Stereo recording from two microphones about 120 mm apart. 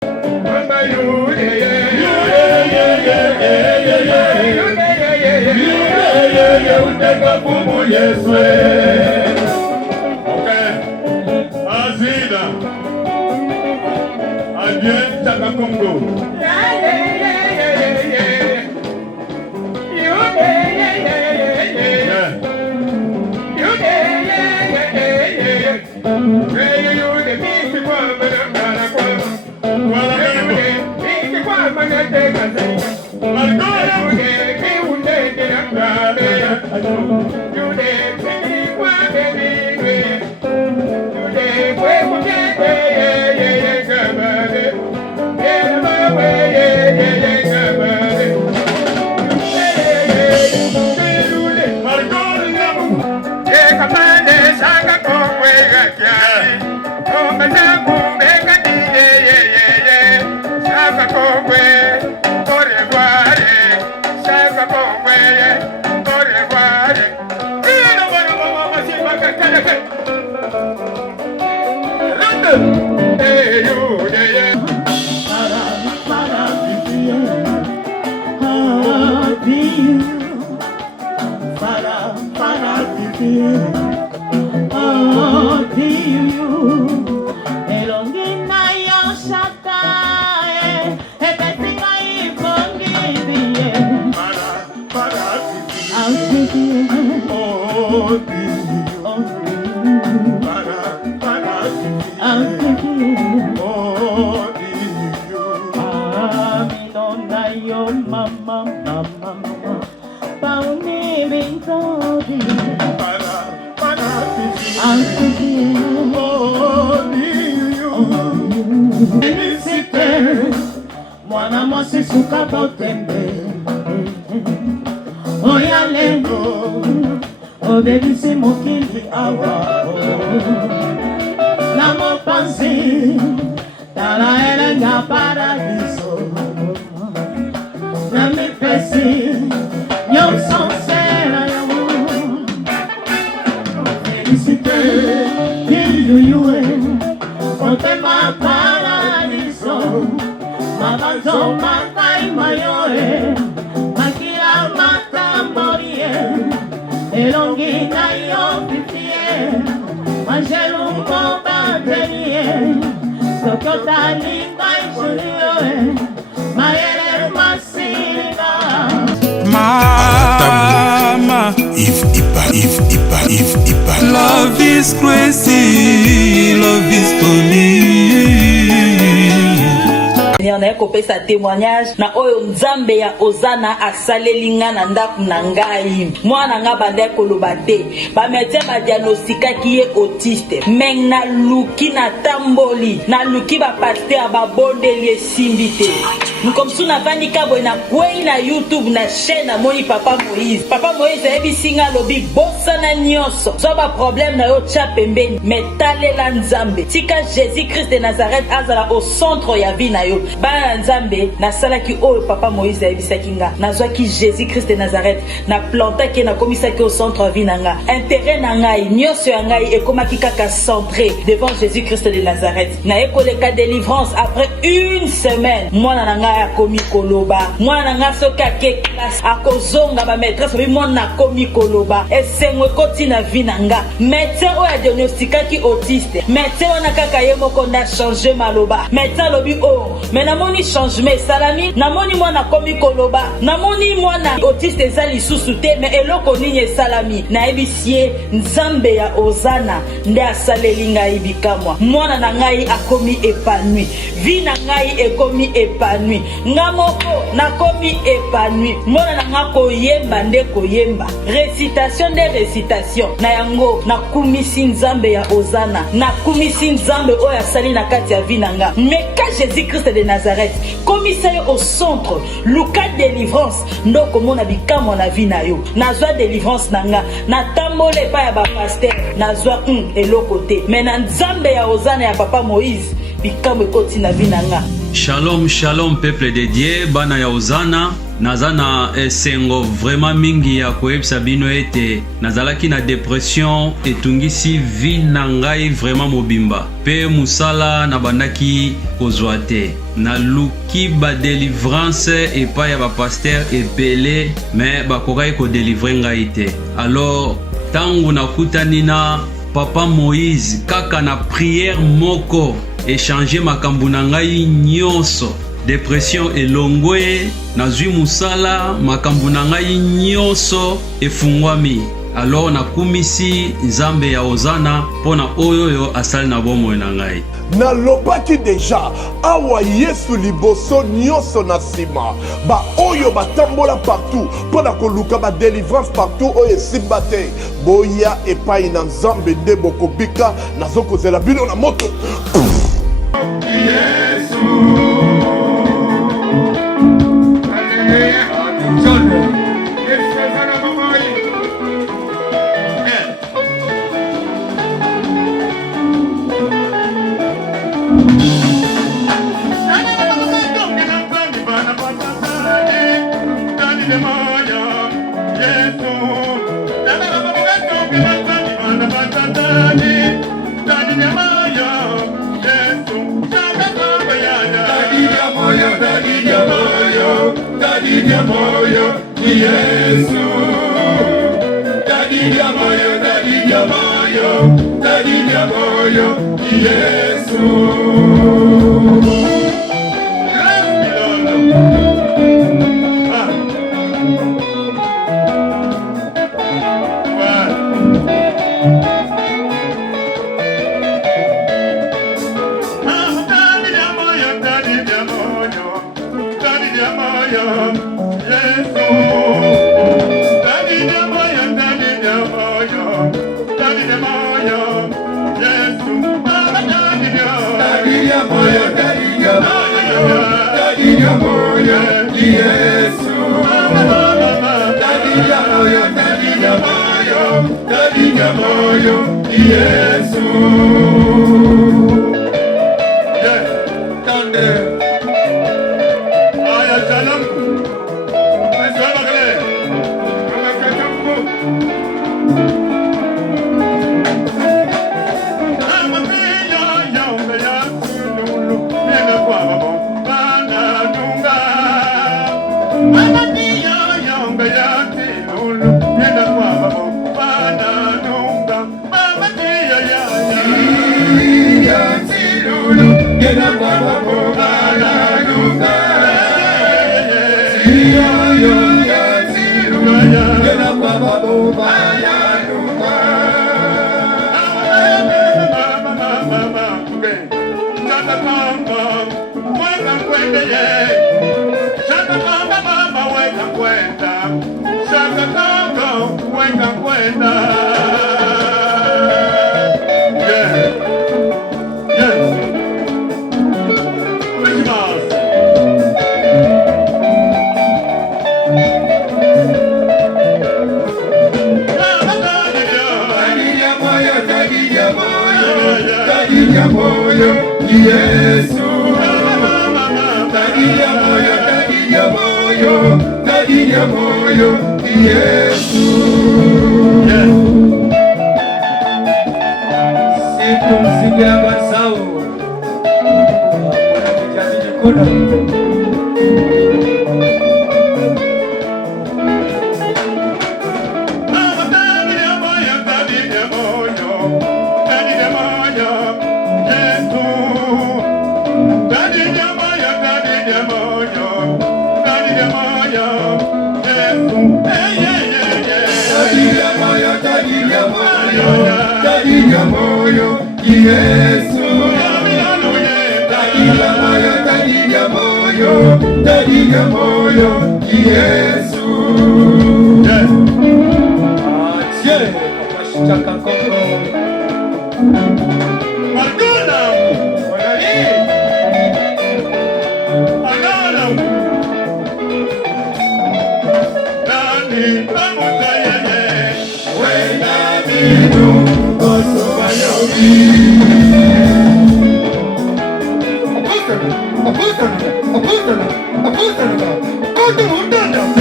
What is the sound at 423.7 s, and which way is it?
Music, 40° right (ahead or behind).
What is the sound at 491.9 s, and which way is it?
Music, 35° right (ahead or behind).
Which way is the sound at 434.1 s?
40° right (ahead or behind).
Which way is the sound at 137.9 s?
40° right (ahead or behind).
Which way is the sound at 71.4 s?
40° right (ahead or behind).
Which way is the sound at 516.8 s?
40° right (ahead or behind).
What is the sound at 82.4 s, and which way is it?
Music, 40° right (ahead or behind).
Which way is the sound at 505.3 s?
40° right (ahead or behind).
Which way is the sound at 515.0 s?
40° right (ahead or behind).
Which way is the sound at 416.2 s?
40° right (ahead or behind).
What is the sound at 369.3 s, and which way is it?
Music, 40° right (ahead or behind).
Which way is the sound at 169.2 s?
Centre (ahead or behind).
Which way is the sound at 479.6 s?
40° right (ahead or behind).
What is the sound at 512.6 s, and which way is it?
Music, 40° right (ahead or behind).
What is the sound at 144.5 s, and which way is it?
Music, 40° right (ahead or behind).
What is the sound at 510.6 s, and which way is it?
Music, 40° right (ahead or behind).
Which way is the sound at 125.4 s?
40° right (ahead or behind).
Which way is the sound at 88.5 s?
40° right (ahead or behind).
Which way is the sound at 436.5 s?
40° right (ahead or behind).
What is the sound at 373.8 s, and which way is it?
Music, 40° right (ahead or behind).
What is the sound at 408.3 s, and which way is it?
Music, 40° right (ahead or behind).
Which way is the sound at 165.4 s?
40° right (ahead or behind).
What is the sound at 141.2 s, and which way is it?
Music, 40° right (ahead or behind).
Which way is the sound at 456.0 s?
40° right (ahead or behind).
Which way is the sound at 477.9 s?
40° right (ahead or behind).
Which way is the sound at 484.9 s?
35° right (ahead or behind).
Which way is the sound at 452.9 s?
40° right (ahead or behind).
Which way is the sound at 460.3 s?
40° right (ahead or behind).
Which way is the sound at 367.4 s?
40° right (ahead or behind).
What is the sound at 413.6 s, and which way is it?
Music, 40° right (ahead or behind).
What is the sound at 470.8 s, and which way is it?
Music, 40° right (ahead or behind).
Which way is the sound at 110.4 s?
35° right (ahead or behind).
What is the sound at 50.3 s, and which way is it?
Music, centre (ahead or behind).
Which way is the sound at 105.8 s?
40° right (ahead or behind).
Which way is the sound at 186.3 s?
Centre (ahead or behind).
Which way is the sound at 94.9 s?
40° right (ahead or behind).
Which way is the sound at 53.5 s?
30° right (ahead or behind).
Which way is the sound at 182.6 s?
Centre (ahead or behind).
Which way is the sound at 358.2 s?
40° right (ahead or behind).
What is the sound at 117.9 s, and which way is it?
Music, 40° right (ahead or behind).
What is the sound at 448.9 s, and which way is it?
Music, 35° right (ahead or behind).